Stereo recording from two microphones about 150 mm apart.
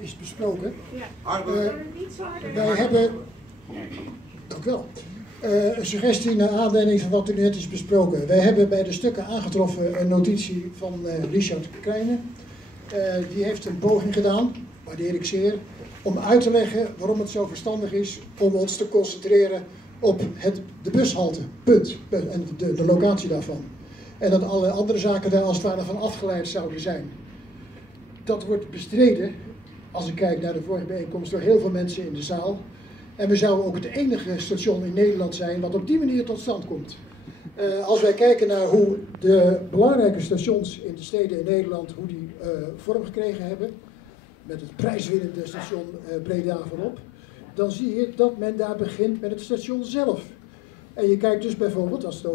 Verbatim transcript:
is besproken. Ja. Uh, wij hebben dank wel, uh, een suggestie naar aanleiding van wat er net is besproken. Wij hebben bij de stukken aangetroffen een notitie van uh, Richard Krijnen. Uh, die heeft een poging gedaan, waardeer ik zeer, om uit te leggen waarom het zo verstandig is om ons te concentreren op het, de bushalte, punt, en de, de locatie daarvan. En dat alle andere zaken daar als het ware van afgeleid zouden zijn. Dat wordt bestreden, als ik kijk naar de vorige bijeenkomst, door heel veel mensen in de zaal. En we zouden ook het enige station in Nederland zijn wat op die manier tot stand komt. Uh, als wij kijken naar hoe de belangrijke stations in de steden in Nederland, hoe die uh, vorm gekregen hebben, met het prijswinnende station uh, Breda voorop, dan zie je dat men daar begint met het station zelf. En je kijkt dus bijvoorbeeld, als het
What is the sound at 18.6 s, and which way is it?
Speech, 90° left.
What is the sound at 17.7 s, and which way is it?
Speech, 50° left (ahead or behind).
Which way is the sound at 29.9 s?
90° left.